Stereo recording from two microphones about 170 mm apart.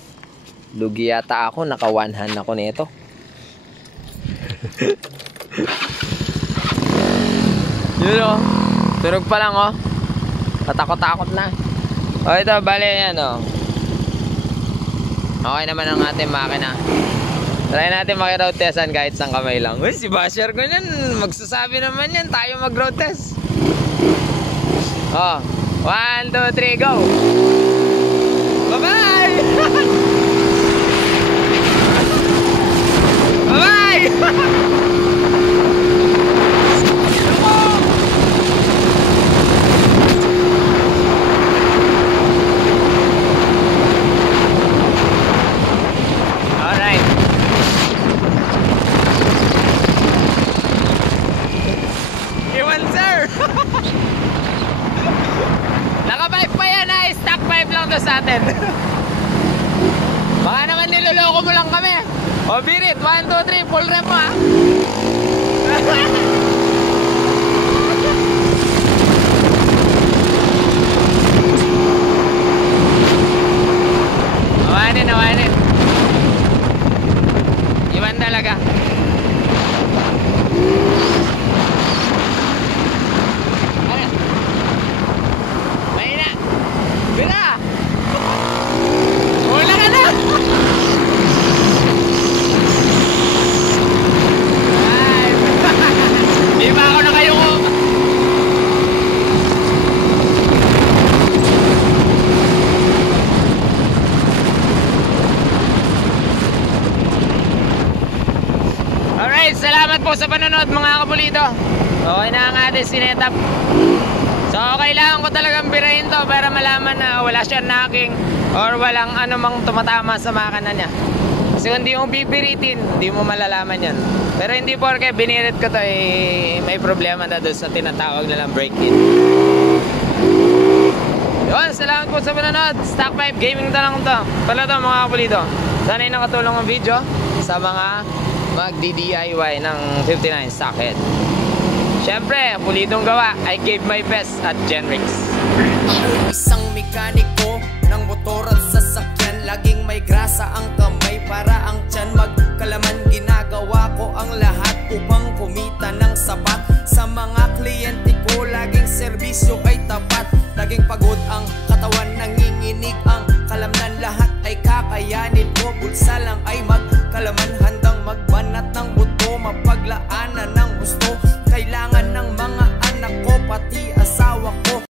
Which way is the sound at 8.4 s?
10° left (ahead or behind).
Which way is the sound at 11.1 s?
20° left (ahead or behind).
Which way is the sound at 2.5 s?
5° right (ahead or behind).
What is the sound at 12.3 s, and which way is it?
Speech, 10° right (ahead or behind).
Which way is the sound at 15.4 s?
Centre (ahead or behind).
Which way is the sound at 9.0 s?
5° right (ahead or behind).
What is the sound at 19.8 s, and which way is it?
Speech, 40° left (ahead or behind).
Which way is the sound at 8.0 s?
5° right (ahead or behind).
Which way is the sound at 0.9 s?
5° right (ahead or behind).